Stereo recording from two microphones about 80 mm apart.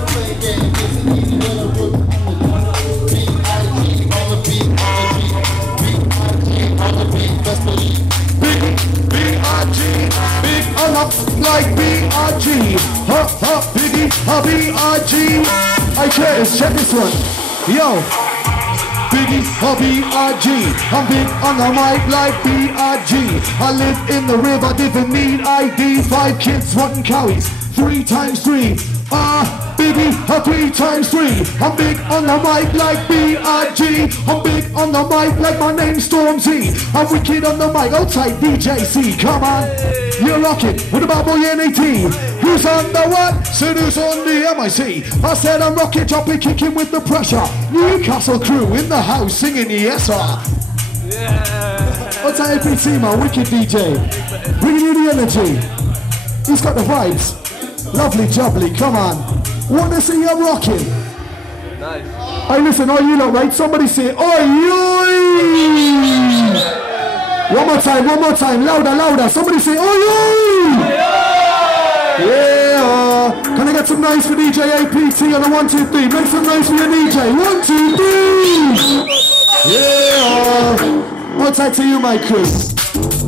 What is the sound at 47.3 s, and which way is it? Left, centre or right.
Speech, left.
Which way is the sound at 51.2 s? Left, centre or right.
Centre.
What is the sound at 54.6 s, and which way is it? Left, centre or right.
Speech, left.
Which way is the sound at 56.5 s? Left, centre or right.
Centre.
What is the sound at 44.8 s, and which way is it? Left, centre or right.
Music, left.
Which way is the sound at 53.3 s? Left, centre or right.
Centre.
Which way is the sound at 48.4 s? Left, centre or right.
Left.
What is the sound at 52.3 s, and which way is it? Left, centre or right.
Speech, centre.